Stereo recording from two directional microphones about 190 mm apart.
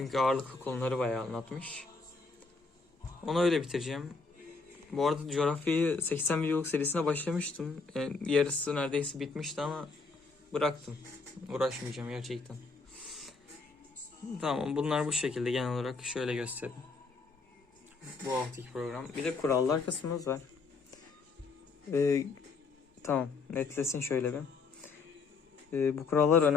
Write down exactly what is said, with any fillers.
Çünkü ağırlıklı konuları bayağı anlatmış. Onu öyle bitireceğim. Bu arada coğrafyayı seksen videoluk serisine başlamıştım. Yani yarısı neredeyse bitmişti ama bıraktım. Uğraşmayacağım gerçekten. Tamam, bunlar bu şekilde genel olarak şöyle göstereyim. Bu haftaki program. Bir de kurallar kısmımız var. Ee, tamam, netlesin şöyle bir. Ee, bu kurallar önemli.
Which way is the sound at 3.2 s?
Centre (ahead or behind).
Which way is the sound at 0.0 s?
Centre (ahead or behind).